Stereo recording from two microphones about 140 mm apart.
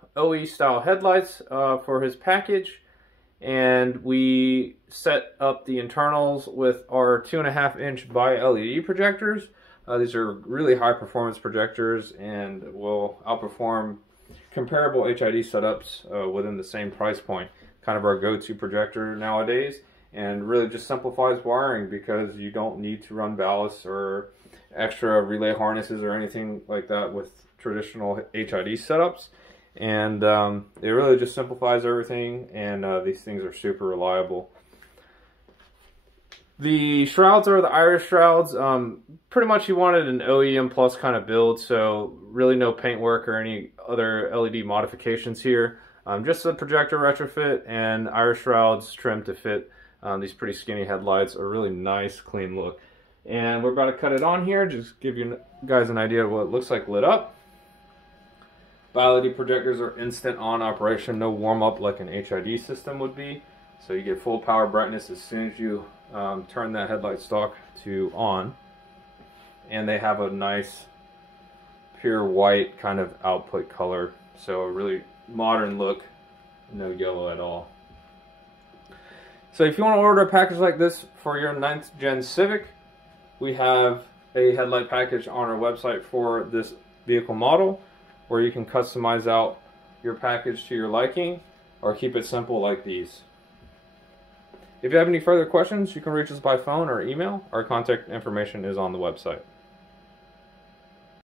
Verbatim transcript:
O E style headlights uh, for his package, and we set up the internals with our two and a half inch bi L E D projectors. Uh, these are really high performance projectors and will outperform comparable H I D setups uh, within the same price point. Kind of our go-to projector nowadays, and really just simplifies wiring because you don't need to run ballasts or extra relay harnesses or anything like that with traditional H I D setups. And um, it really just simplifies everything, and uh, these things are super reliable. The shrouds are the Irish shrouds. Um, pretty much he wanted an O E M Plus kind of build, so really no paint work or any other L E D modifications here. Um, just a projector retrofit and Irish shrouds trimmed to fit um, these pretty skinny headlights. A really nice, clean look. And we're about to cut it on here, just give you guys an idea of what it looks like lit up. bi L E D projectors are instant on operation, no warm up like an H I D system would be. So you get full power brightness as soon as you um, turn that headlight stalk to on. And they have a nice pure white kind of output color. So a really modern look, no yellow at all. So if you want to order a package like this for your ninth gen Civic, we have a headlight package on our website for this vehicle model, where you can customize out your package to your liking or keep it simple like these. If you have any further questions, you can reach us by phone or email. Our contact information is on the website.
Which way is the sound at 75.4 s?
10° left (ahead or behind).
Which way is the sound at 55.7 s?
20° right (ahead or behind).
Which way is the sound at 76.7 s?
35° left (ahead or behind).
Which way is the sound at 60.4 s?
5° left (ahead or behind).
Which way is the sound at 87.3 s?
10° left (ahead or behind).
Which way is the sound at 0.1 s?
20° right (ahead or behind).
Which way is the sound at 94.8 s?
Centre (ahead or behind).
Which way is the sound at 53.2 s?
45° right (ahead or behind).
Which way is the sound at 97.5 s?
Centre (ahead or behind).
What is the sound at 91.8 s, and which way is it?
Speech, 35° left (ahead or behind).